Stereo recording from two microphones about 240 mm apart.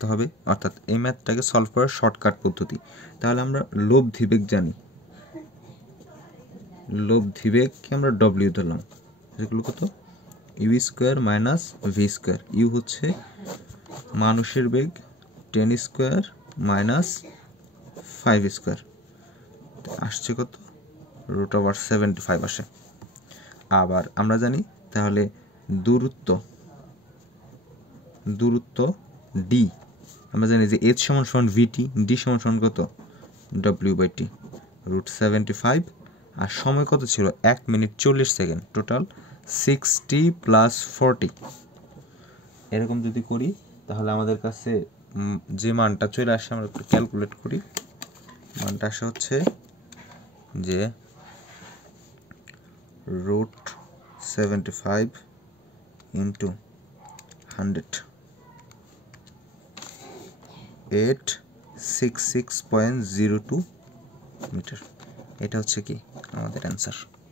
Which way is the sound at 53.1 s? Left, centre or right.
Left.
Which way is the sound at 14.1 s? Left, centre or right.
Left.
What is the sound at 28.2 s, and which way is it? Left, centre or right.
Speech, left.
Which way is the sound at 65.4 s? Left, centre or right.
Left.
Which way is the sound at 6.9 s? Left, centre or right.
Left.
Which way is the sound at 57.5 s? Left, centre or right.
Left.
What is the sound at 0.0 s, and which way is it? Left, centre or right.
Speech, left.